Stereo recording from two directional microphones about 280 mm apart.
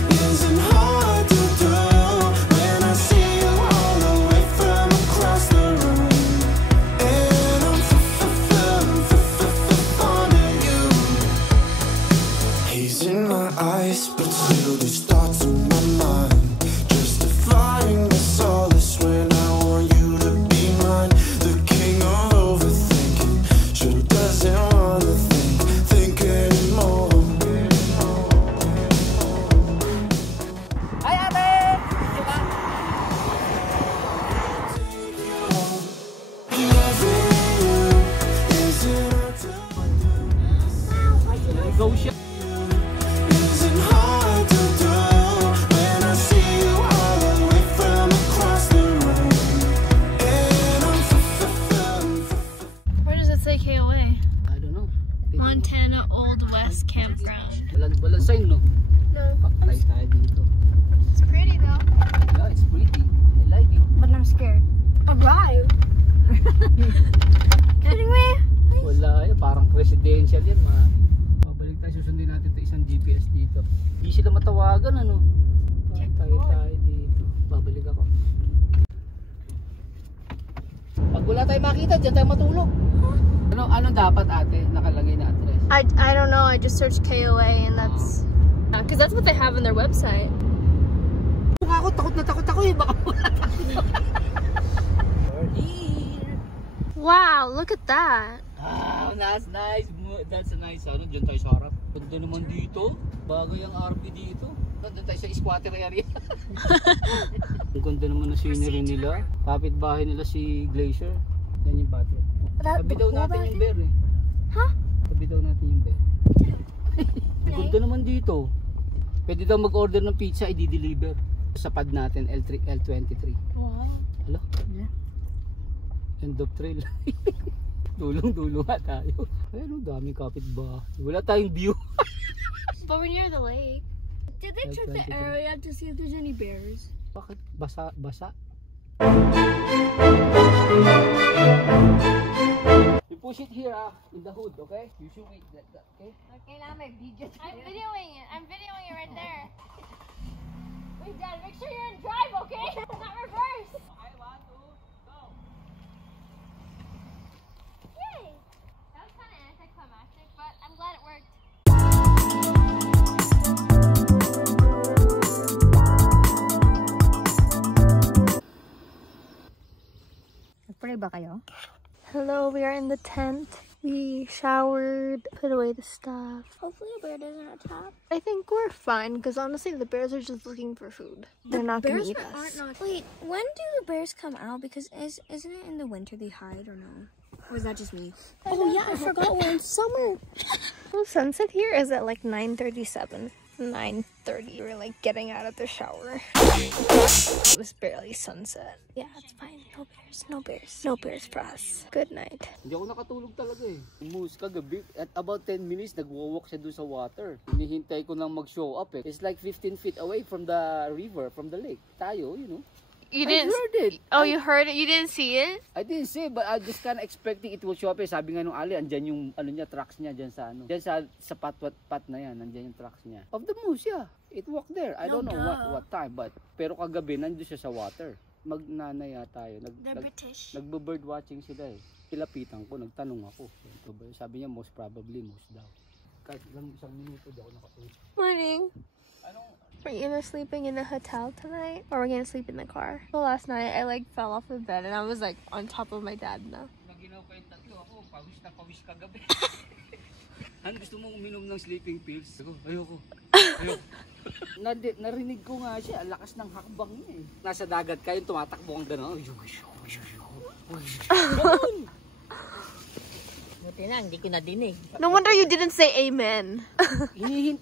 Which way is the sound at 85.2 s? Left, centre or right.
Centre.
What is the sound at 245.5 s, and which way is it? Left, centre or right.
Speech, centre.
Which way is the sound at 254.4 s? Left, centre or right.
Centre.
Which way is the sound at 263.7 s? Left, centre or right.
Left.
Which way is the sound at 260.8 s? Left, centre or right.
Centre.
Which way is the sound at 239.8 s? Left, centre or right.
Centre.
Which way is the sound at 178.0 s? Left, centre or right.
Centre.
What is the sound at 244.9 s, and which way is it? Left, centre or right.
Speech, centre.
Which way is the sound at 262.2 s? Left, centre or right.
Centre.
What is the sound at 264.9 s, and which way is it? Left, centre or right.
Speech, centre.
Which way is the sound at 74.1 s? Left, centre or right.
Centre.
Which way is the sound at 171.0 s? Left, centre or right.
Centre.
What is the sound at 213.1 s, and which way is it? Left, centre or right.
A woman's voice, centre.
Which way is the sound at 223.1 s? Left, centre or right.
Centre.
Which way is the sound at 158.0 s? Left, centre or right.
Centre.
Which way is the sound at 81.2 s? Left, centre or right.
Right.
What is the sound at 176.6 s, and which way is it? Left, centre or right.
Speech, centre.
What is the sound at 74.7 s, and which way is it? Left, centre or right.
Speech, centre.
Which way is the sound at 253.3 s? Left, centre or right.
Centre.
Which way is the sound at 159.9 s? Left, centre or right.
Centre.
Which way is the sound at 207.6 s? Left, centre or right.
Centre.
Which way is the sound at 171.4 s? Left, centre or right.
Centre.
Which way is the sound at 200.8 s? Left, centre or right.
Centre.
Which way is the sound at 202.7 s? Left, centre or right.
Left.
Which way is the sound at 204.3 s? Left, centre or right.
Centre.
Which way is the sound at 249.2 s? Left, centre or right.
Centre.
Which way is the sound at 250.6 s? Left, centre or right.
Centre.